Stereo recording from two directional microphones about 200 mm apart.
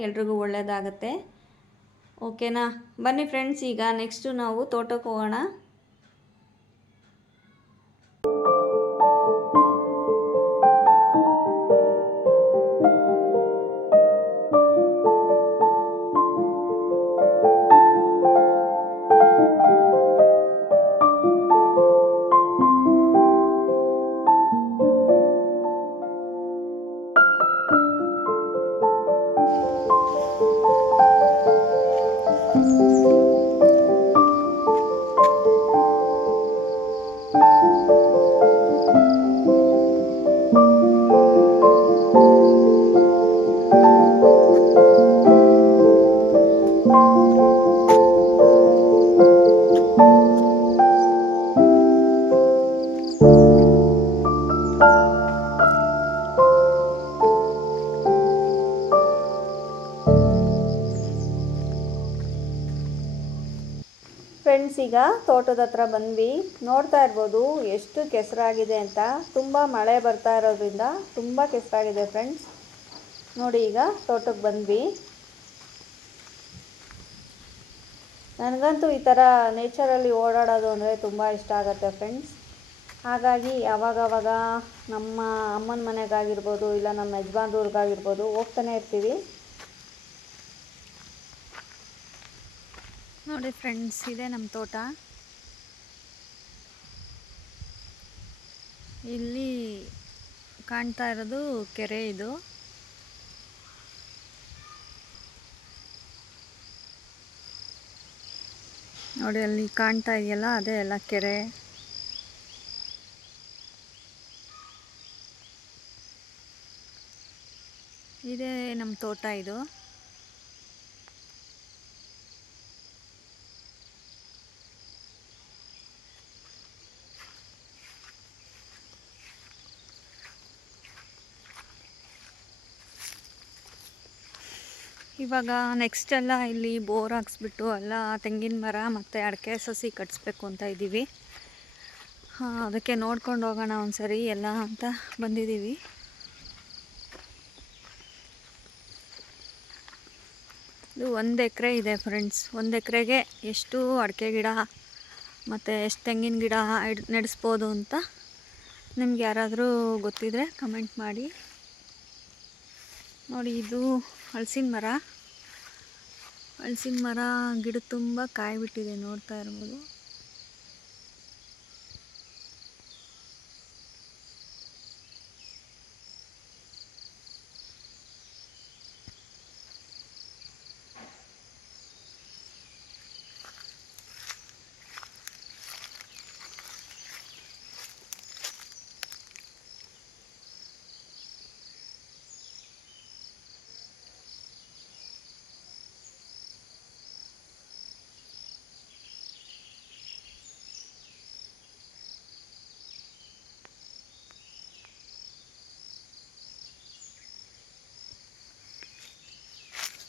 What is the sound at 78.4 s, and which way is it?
A woman's voice, 10° right (ahead or behind).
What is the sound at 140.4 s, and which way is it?
Speech, 5° left (ahead or behind).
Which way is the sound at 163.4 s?
Centre (ahead or behind).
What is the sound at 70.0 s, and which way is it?
A woman's voice, 5° right (ahead or behind).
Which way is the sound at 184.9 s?
5° left (ahead or behind).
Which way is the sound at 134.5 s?
10° right (ahead or behind).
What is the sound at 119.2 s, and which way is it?
Speech, centre (ahead or behind).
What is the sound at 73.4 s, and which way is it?
Speech, 5° right (ahead or behind).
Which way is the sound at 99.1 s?
Centre (ahead or behind).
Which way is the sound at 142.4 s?
5° left (ahead or behind).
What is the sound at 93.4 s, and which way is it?
Cricket, 5° left (ahead or behind).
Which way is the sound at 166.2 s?
Centre (ahead or behind).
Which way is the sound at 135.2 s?
Centre (ahead or behind).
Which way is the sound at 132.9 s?
5° right (ahead or behind).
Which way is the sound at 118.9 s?
15° left (ahead or behind).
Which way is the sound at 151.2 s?
5° right (ahead or behind).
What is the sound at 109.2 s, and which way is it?
Cricket, 10° left (ahead or behind).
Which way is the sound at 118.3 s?
Centre (ahead or behind).